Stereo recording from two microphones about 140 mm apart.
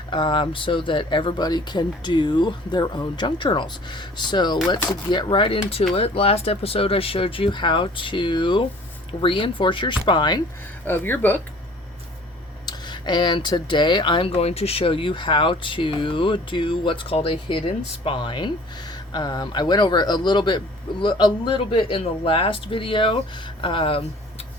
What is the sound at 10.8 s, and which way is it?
Speech, 15° left (ahead or behind).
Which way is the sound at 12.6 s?
30° left (ahead or behind).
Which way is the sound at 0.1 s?
35° left (ahead or behind).